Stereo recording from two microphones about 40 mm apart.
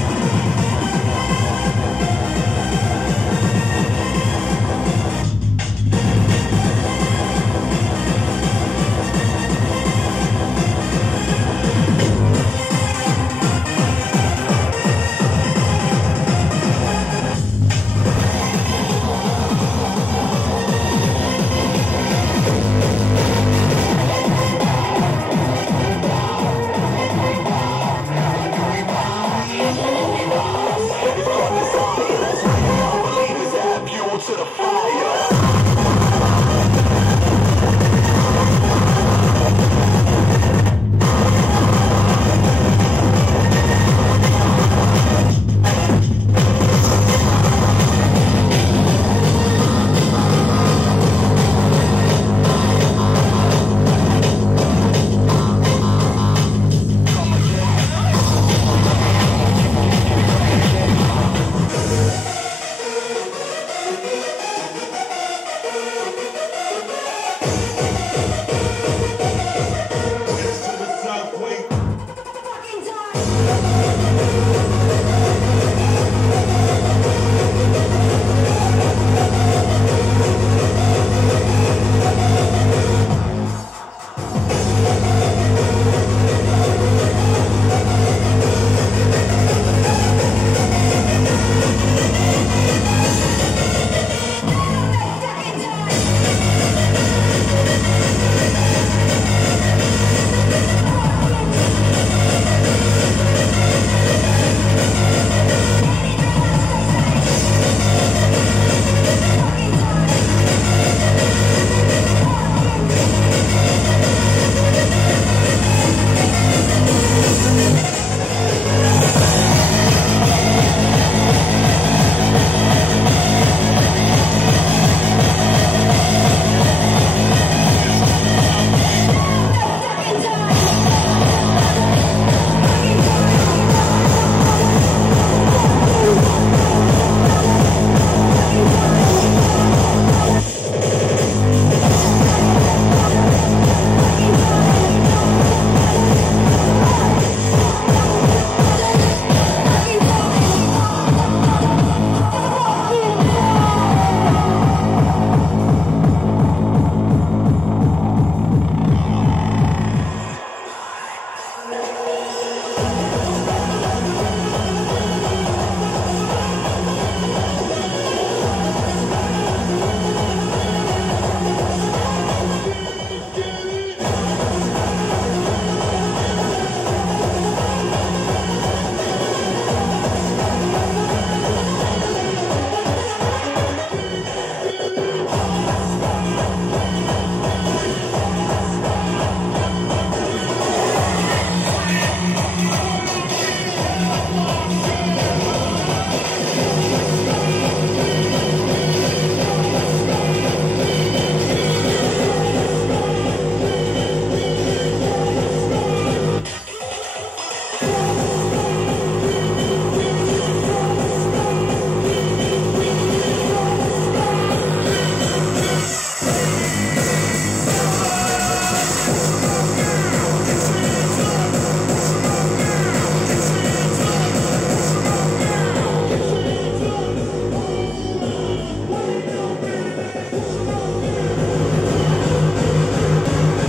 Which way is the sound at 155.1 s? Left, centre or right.
Centre.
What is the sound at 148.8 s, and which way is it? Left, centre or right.
Music, right.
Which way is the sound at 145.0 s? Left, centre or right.
Left.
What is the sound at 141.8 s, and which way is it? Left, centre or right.
Music, left.